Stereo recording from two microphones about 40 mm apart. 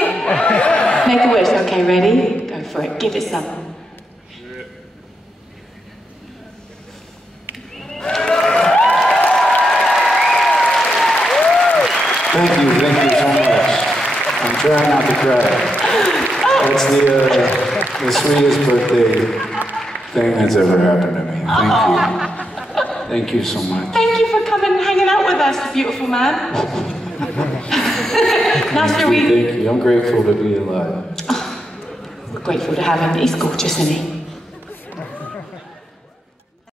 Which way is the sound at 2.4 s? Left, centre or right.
Centre.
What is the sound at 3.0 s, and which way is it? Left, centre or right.
A woman's voice, centre.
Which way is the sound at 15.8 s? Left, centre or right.
Centre.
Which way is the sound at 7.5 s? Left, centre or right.
Centre.